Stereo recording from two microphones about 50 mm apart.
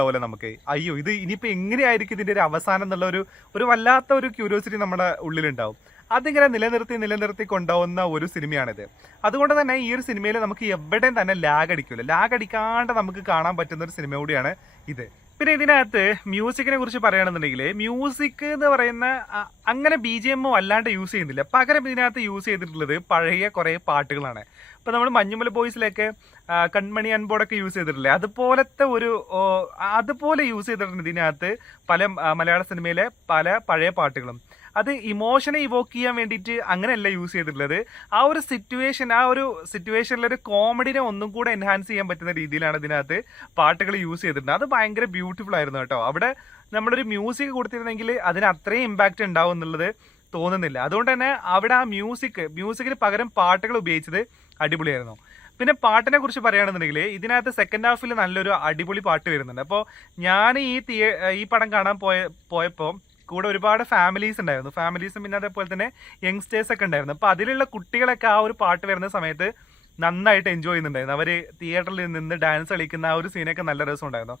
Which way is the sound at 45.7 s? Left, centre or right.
Right.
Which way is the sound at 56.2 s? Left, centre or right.
Right.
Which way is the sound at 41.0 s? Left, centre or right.
Right.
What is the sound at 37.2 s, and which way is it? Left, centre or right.
Speech, right.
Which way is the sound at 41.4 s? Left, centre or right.
Centre.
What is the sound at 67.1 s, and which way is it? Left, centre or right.
Speech, centre.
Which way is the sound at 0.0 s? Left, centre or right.
Right.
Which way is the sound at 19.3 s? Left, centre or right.
Right.